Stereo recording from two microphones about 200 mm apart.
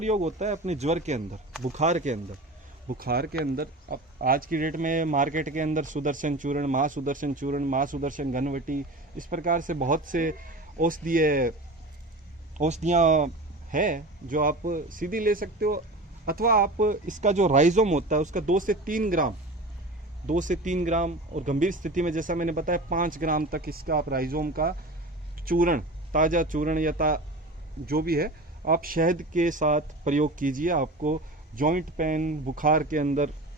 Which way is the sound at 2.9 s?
50° right (ahead or behind).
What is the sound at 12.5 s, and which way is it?
Speech, 35° right (ahead or behind).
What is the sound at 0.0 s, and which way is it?
Speech, 35° right (ahead or behind).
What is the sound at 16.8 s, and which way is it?
Speech, 40° right (ahead or behind).